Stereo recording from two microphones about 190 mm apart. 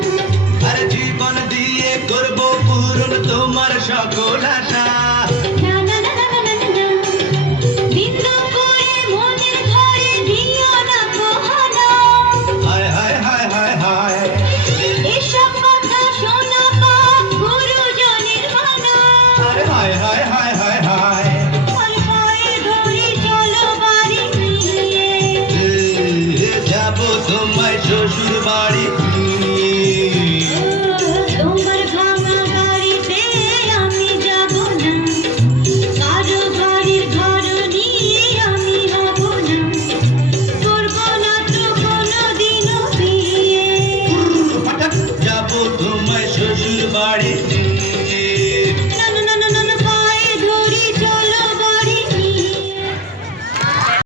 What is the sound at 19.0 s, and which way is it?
Music, 30° right (ahead or behind).